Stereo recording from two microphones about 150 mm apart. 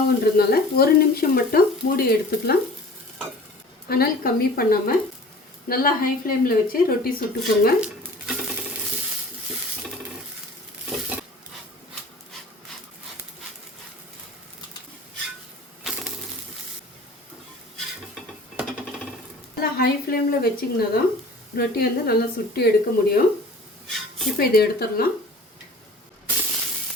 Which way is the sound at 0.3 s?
90° left.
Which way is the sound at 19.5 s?
90° left.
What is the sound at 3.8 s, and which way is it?
A woman's voice, 90° left.